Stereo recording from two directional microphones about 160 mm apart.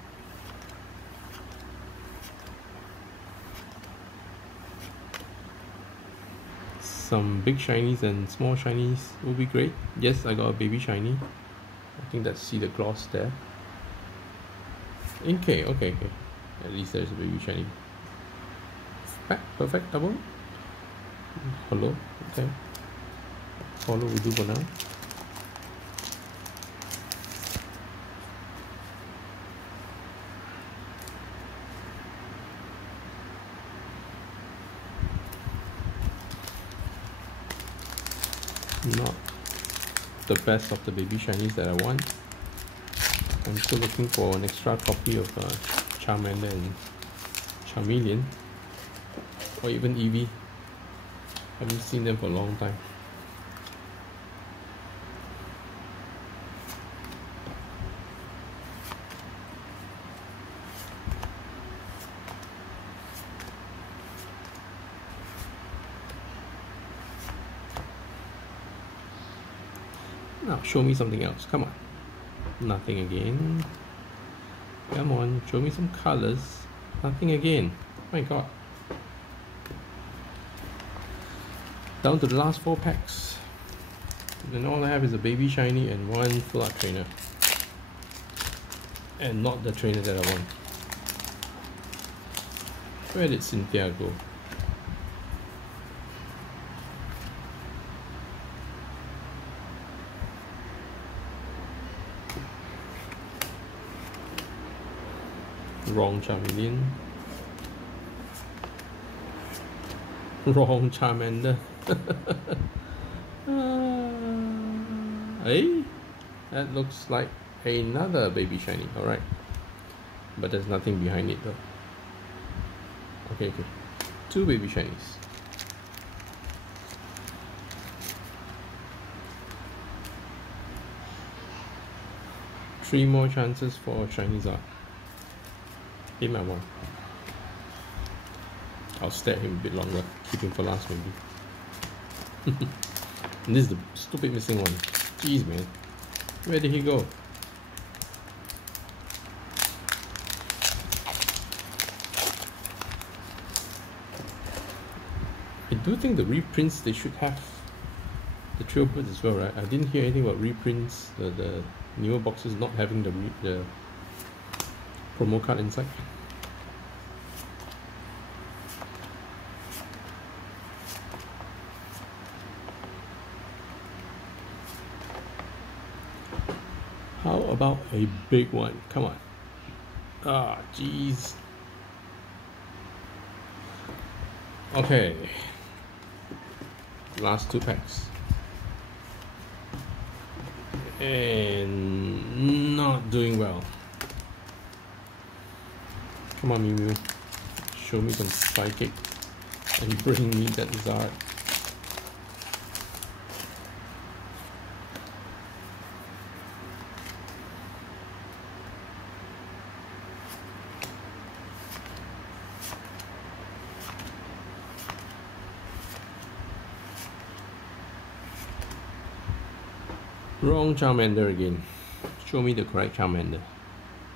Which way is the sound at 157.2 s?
35° left (ahead or behind).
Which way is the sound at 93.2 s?
45° left (ahead or behind).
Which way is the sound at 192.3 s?
45° left (ahead or behind).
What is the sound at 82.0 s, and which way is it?
Speech, 25° left (ahead or behind).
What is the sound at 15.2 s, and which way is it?
Speech, 40° left (ahead or behind).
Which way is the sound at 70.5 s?
45° left (ahead or behind).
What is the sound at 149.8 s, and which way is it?
Crushing, 20° left (ahead or behind).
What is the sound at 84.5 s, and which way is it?
Speech, 50° left (ahead or behind).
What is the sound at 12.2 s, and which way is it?
Speech, 30° left (ahead or behind).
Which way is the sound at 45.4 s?
45° left (ahead or behind).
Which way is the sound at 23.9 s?
25° left (ahead or behind).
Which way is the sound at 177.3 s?
40° left (ahead or behind).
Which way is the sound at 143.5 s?
35° left (ahead or behind).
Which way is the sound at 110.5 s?
45° left (ahead or behind).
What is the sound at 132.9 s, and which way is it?
Speech, 35° left (ahead or behind).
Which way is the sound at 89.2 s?
45° left (ahead or behind).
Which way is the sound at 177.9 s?
40° left (ahead or behind).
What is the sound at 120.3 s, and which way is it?
Speech, 30° left (ahead or behind).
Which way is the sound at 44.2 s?
35° left (ahead or behind).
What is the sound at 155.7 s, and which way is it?
Speech, 35° left (ahead or behind).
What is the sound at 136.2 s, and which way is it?
Speech, 35° left (ahead or behind).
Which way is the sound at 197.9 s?
60° left (ahead or behind).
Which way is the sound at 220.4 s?
35° left (ahead or behind).